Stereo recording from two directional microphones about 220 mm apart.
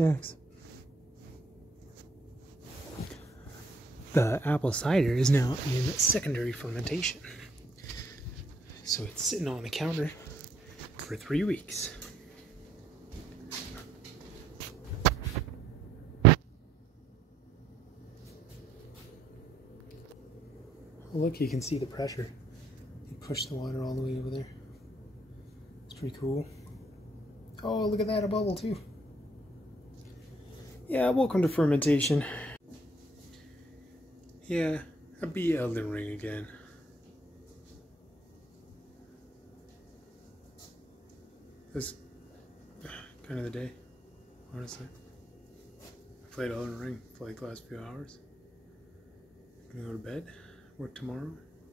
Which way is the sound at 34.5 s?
5° left (ahead or behind).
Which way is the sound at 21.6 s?
25° left (ahead or behind).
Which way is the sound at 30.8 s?
5° left (ahead or behind).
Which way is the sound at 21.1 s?
40° left (ahead or behind).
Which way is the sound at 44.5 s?
5° left (ahead or behind).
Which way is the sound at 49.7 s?
5° left (ahead or behind).